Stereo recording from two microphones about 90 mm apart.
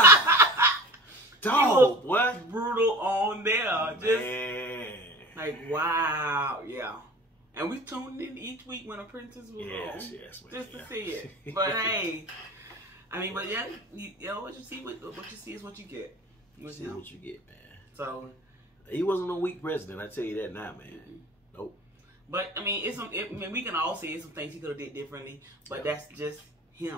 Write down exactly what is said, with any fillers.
Dog, what brutal on there? Just man. Like wow, yeah. And we tuned in each week when Apprentice was yes, on, yes, man, just to yeah. see it. But hey, I mean, but yeah, you, you know what you see, what, what you see is what you get. You see what you get, man. So he wasn't a weak president. I tell you that now, man. Mm-hmm. Nope. But I mean, it's some. It, I mean, we can all say it's some things he could have did differently. But yeah. that's just him.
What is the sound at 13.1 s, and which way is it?
Speech, 25° right (ahead or behind).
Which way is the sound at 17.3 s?
20° left (ahead or behind).